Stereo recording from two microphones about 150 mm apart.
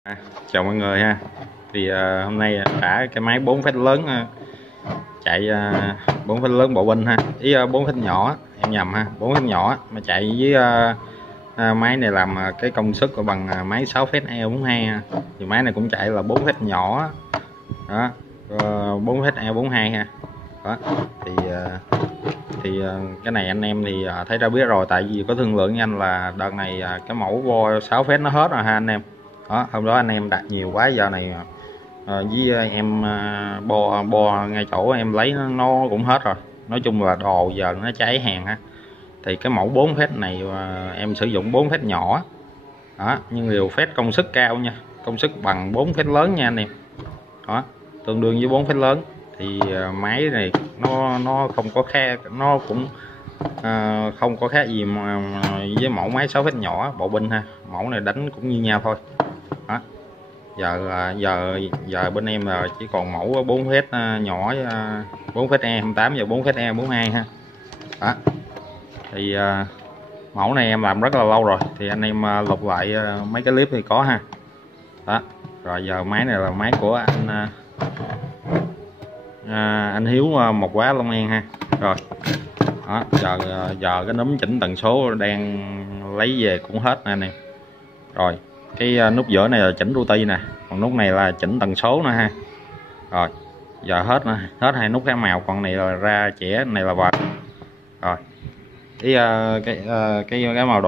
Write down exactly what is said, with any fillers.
À, chào mọi người ha. Thì uh, hôm nay đã cái máy bốn phép lớn uh, chạy uh, bốn phép lớn bộ binh ha, ý uh, bốn phép nhỏ em nhầm ha, bốn phép nhỏ mà chạy với uh, uh, máy này làm uh, cái công suất của bằng uh, máy sáu phép E bốn hai ha. Thì máy này cũng chạy là bốn phép nhỏ đó, uh, bốn phép E bốn hai ha. Đó. Thì uh, thì uh, cái này anh em thì uh, thấy đã biết rồi, tại vì có thương lượng với anh là đợt này uh, cái mẫu vo sáu phép nó hết rồi ha anh em. Đó, hôm đó anh em đặt nhiều quá, giờ này uh, với em uh, bo bo ngay chỗ em lấy nó, nó cũng hết rồi. Nói chung là đồ giờ nó cháy hàng ha. Thì cái mẫu bốn phép này uh, em sử dụng bốn phép nhỏ đó, nhưng liều phép công suất cao nha, công suất bằng bốn phép lớn nha anh em. Đó, tương đương với bốn phép lớn. Thì uh, máy này nó nó không có khe, nó cũng uh, không có khác gì mà với mẫu máy sáu phép nhỏ bộ binh ha. Mẫu này đánh cũng như nhau thôi. Đó. Giờ giờ giờ bên em là chỉ còn mẫu bốn phép nhỏ, bốn phép E hai mươi tám và bốn phép E bốn hai ha. Đó. Thì uh, mẫu này em làm rất là lâu rồi, thì anh em uh, lục lại uh, mấy cái clip thì có ha. Đó. Rồi giờ máy này là máy của anh uh, uh, anh Hiếu uh, Một Quá Long An ha. Rồi. Đó. Giờ uh, giờ cái núm chỉnh tần số đang lấy về cũng hết nè anh em. Rồi. Cái nút giữa này là chỉnh ruti nè, còn nút này là chỉnh tần số nữa ha. Rồi giờ hết nè, hết hai nút khác màu, còn này là ra chẻ, này là bật. Rồi cái cái cái cái, cái màu đỏ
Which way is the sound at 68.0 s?
20° left (ahead or behind).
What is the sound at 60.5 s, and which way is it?
Speech, 5° left (ahead or behind).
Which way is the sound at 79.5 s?
10° left (ahead or behind).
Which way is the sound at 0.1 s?
5° left (ahead or behind).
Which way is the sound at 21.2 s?
15° left (ahead or behind).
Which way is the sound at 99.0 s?
Centre (ahead or behind).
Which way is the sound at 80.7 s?
10° left (ahead or behind).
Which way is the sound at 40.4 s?
10° left (ahead or behind).